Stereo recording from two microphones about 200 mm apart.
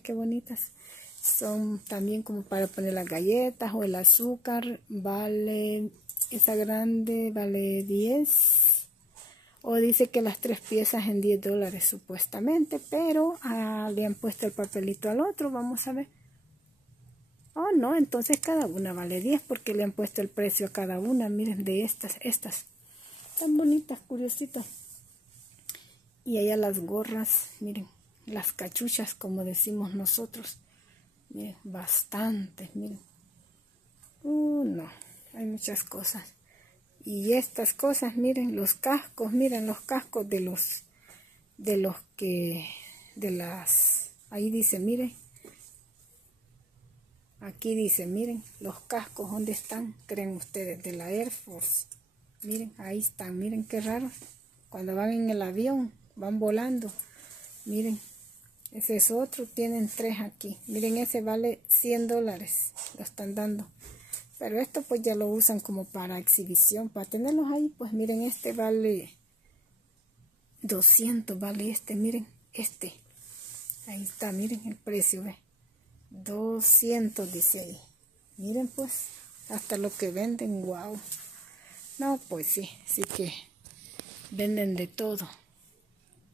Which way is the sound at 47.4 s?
Centre (ahead or behind).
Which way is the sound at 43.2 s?
10° left (ahead or behind).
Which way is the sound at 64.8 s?
10° left (ahead or behind).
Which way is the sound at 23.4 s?
25° left (ahead or behind).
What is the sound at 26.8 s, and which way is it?
Speech, 15° left (ahead or behind).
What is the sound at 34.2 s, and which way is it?
A woman's voice, 20° left (ahead or behind).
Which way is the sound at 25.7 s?
20° left (ahead or behind).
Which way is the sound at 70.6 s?
10° left (ahead or behind).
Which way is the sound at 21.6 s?
10° left (ahead or behind).